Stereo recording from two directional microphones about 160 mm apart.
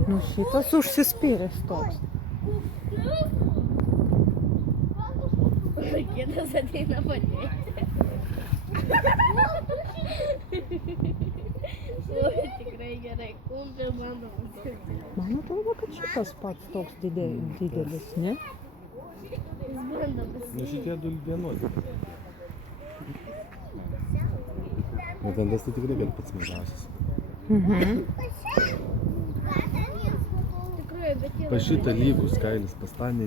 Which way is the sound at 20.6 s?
45° left (ahead or behind).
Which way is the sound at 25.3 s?
50° left (ahead or behind).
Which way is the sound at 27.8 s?
55° right (ahead or behind).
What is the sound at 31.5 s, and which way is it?
Speech, 35° left (ahead or behind).